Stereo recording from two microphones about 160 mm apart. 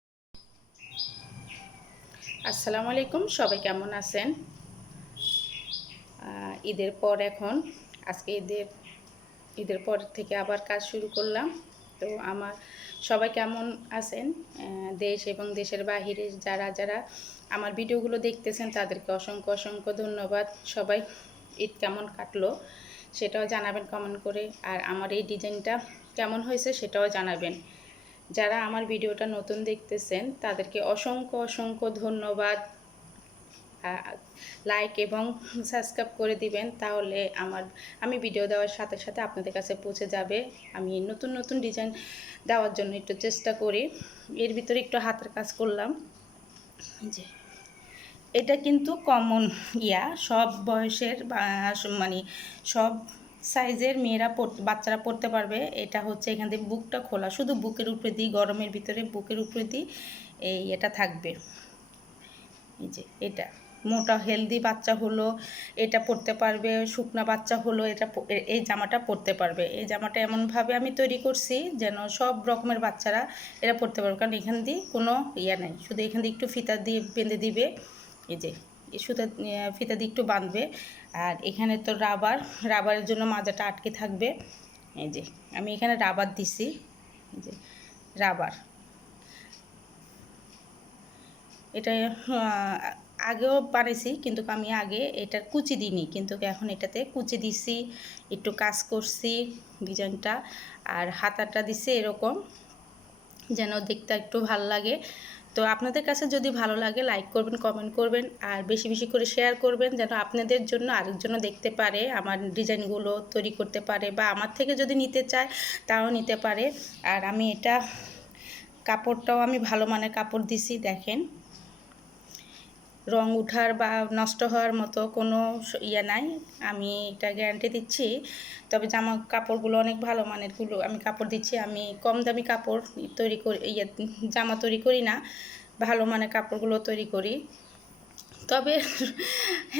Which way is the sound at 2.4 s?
5° right (ahead or behind).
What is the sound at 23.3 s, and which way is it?
A woman's voice, centre (ahead or behind).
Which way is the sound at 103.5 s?
10° right (ahead or behind).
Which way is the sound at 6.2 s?
Centre (ahead or behind).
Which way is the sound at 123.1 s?
5° right (ahead or behind).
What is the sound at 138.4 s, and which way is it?
Speech, 10° right (ahead or behind).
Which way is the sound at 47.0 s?
Centre (ahead or behind).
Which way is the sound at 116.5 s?
10° right (ahead or behind).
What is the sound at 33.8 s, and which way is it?
A woman's voice, centre (ahead or behind).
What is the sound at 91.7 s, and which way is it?
A woman's voice, 10° right (ahead or behind).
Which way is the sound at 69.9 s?
10° right (ahead or behind).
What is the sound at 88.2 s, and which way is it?
A woman's voice, 10° right (ahead or behind).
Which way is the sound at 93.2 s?
10° right (ahead or behind).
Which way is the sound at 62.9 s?
15° right (ahead or behind).